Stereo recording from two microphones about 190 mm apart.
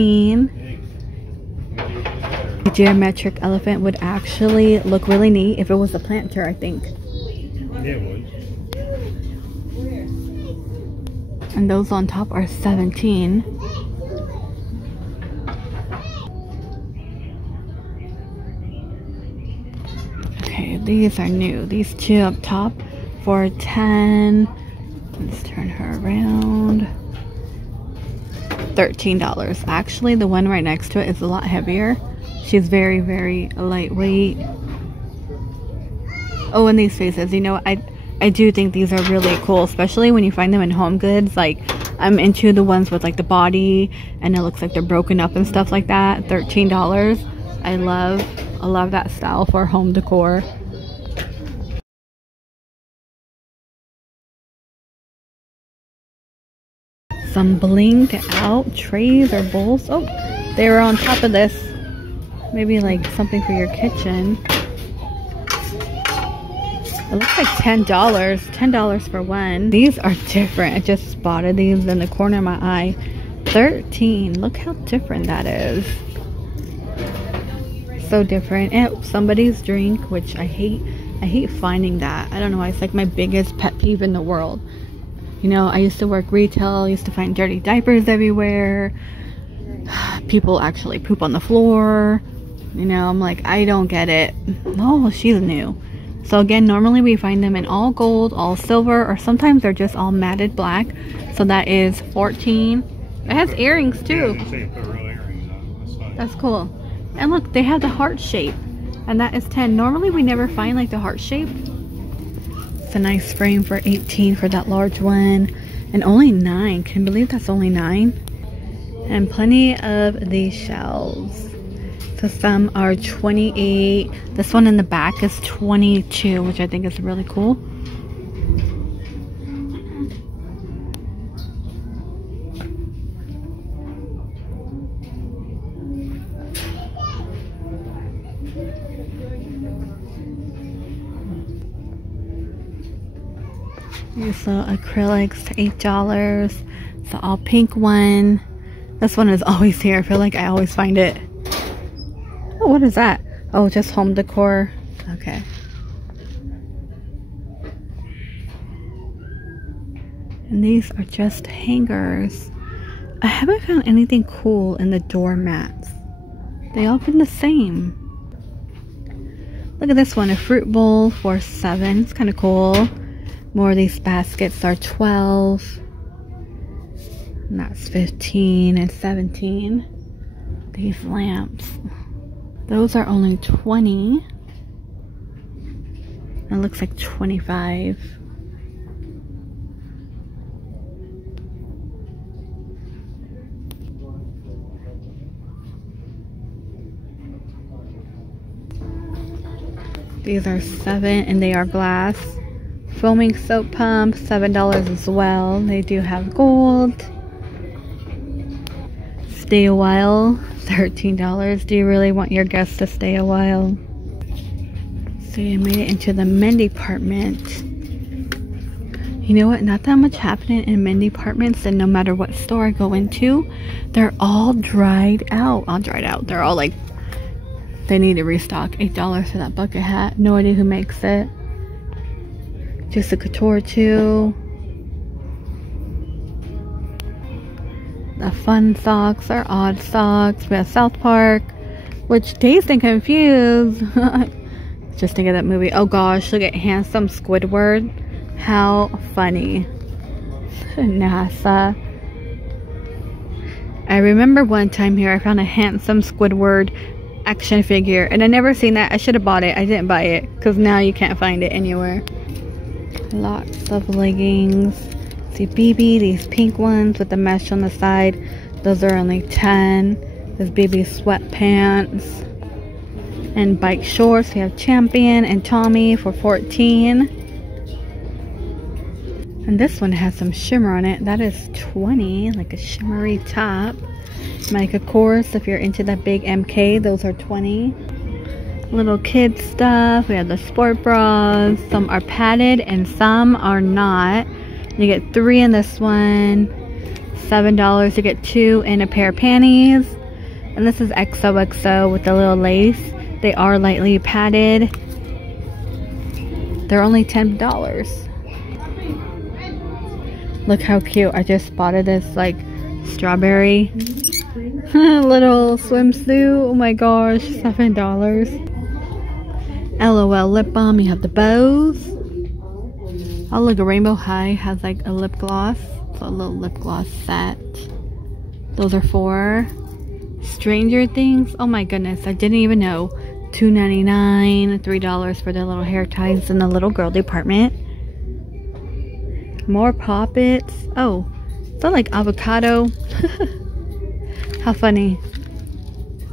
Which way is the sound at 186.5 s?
5° right (ahead or behind).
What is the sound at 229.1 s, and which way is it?
A woman's voice, 15° right (ahead or behind).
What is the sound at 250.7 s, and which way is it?
Speech, 15° right (ahead or behind).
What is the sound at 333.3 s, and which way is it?
Speech, 10° right (ahead or behind).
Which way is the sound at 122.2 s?
10° left (ahead or behind).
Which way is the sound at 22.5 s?
Centre (ahead or behind).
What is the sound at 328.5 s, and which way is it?
Speech, 30° right (ahead or behind).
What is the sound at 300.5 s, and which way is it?
Speech, 10° left (ahead or behind).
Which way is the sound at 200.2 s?
5° left (ahead or behind).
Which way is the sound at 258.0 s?
15° right (ahead or behind).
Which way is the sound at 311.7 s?
5° right (ahead or behind).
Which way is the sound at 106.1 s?
10° right (ahead or behind).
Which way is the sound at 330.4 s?
5° left (ahead or behind).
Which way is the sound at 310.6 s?
15° left (ahead or behind).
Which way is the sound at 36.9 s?
5° right (ahead or behind).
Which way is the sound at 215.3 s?
Centre (ahead or behind).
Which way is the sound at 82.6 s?
5° left (ahead or behind).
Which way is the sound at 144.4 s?
5° right (ahead or behind).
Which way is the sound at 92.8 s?
15° right (ahead or behind).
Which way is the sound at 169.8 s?
Centre (ahead or behind).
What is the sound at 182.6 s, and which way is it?
Speech, 15° right (ahead or behind).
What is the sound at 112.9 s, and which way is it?
Speech, centre (ahead or behind).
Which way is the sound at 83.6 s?
30° right (ahead or behind).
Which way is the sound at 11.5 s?
Centre (ahead or behind).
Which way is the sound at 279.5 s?
5° right (ahead or behind).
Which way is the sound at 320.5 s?
25° right (ahead or behind).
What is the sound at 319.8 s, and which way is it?
Speech, 5° right (ahead or behind).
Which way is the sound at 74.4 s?
Centre (ahead or behind).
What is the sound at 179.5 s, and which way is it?
Speech, 30° right (ahead or behind).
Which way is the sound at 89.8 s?
20° right (ahead or behind).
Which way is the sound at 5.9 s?
45° left (ahead or behind).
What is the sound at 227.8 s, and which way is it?
Speech, 15° right (ahead or behind).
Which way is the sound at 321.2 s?
Centre (ahead or behind).